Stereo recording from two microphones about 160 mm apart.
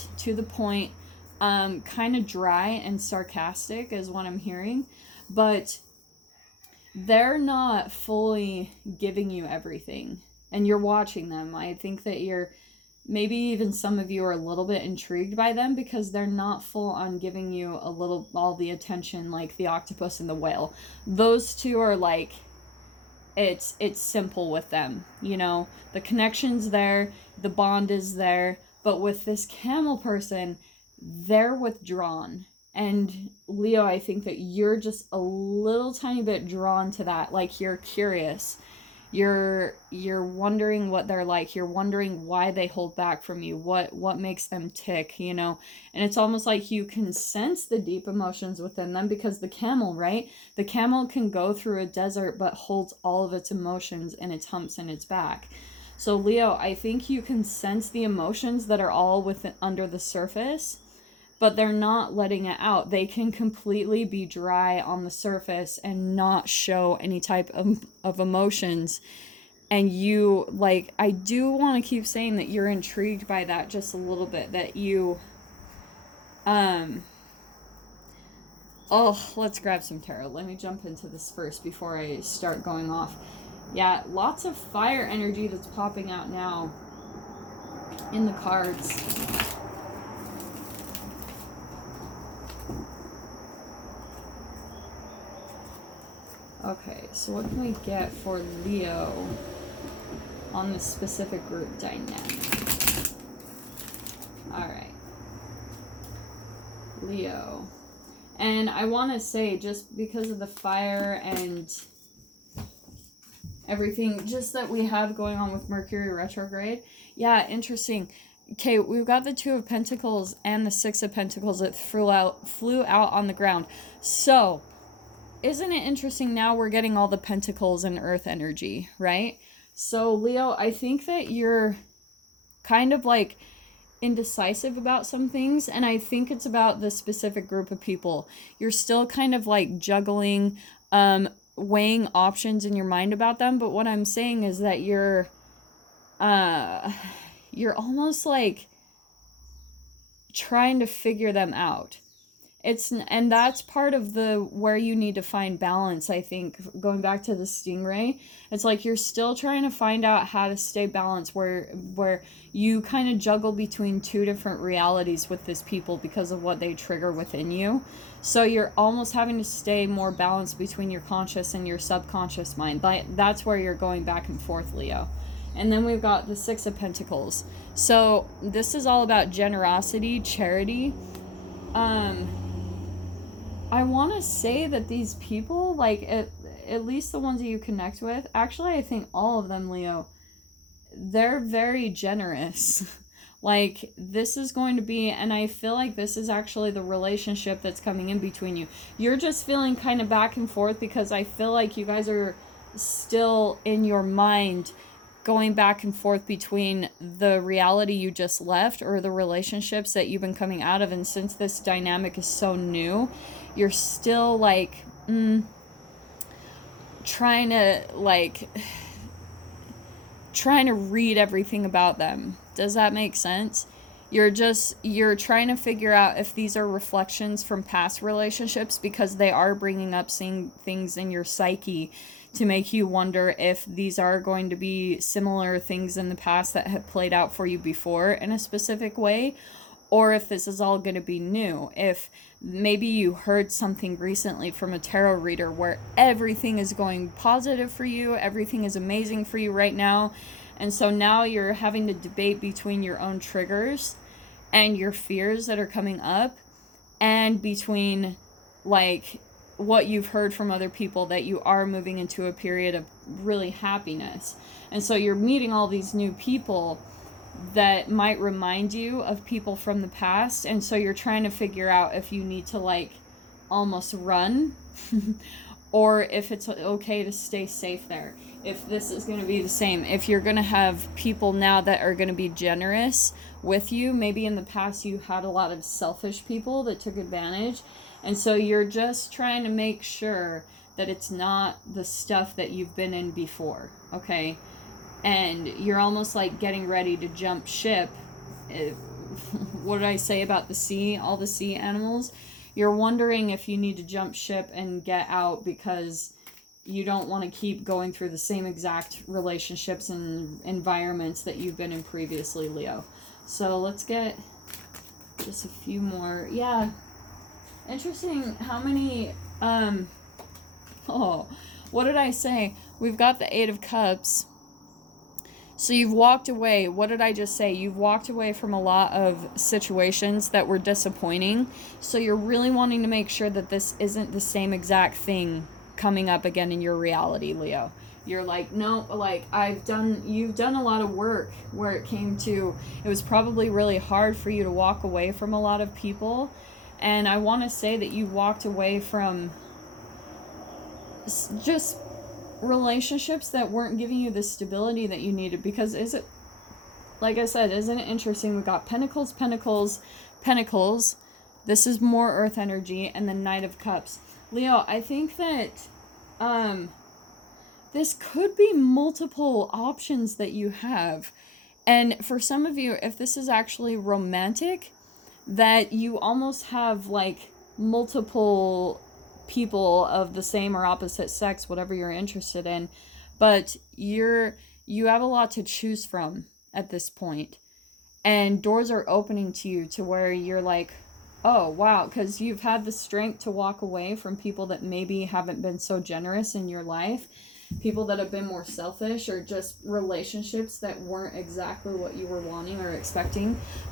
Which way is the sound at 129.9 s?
30° left (ahead or behind).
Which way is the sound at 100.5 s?
40° left (ahead or behind).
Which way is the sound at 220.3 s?
50° left (ahead or behind).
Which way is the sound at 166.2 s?
50° left (ahead or behind).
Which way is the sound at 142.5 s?
50° left (ahead or behind).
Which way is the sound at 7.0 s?
45° left (ahead or behind).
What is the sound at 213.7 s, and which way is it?
Speech, 50° left (ahead or behind).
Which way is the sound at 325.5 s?
50° left (ahead or behind).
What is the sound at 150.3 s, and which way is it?
Speech, 55° left (ahead or behind).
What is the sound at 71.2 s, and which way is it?
Speech, 50° left (ahead or behind).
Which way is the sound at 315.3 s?
45° left (ahead or behind).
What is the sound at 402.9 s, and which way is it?
Speech, 50° left (ahead or behind).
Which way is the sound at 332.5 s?
50° left (ahead or behind).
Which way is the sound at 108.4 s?
40° left (ahead or behind).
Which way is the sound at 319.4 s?
55° left (ahead or behind).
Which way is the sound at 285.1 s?
35° left (ahead or behind).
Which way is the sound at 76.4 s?
60° left (ahead or behind).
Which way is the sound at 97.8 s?
40° left (ahead or behind).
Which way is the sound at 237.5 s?
50° left (ahead or behind).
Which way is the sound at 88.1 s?
40° left (ahead or behind).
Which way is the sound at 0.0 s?
50° left (ahead or behind).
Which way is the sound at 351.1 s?
50° left (ahead or behind).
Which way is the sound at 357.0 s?
40° left (ahead or behind).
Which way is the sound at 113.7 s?
35° left (ahead or behind).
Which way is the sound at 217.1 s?
50° left (ahead or behind).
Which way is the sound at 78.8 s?
60° left (ahead or behind).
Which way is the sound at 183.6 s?
45° left (ahead or behind).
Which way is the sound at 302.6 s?
45° left (ahead or behind).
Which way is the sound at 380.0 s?
40° left (ahead or behind).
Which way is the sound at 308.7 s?
45° left (ahead or behind).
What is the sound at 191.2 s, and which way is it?
Speech, 45° left (ahead or behind).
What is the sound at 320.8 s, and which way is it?
Speech, 50° left (ahead or behind).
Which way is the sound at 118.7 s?
55° left (ahead or behind).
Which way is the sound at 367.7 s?
45° left (ahead or behind).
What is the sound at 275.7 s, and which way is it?
A woman's voice, 45° left (ahead or behind).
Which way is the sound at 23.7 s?
45° left (ahead or behind).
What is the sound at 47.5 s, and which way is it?
A woman's voice, 30° left (ahead or behind).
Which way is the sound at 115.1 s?
45° left (ahead or behind).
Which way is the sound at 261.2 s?
50° left (ahead or behind).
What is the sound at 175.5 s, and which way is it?
A woman's voice, 35° left (ahead or behind).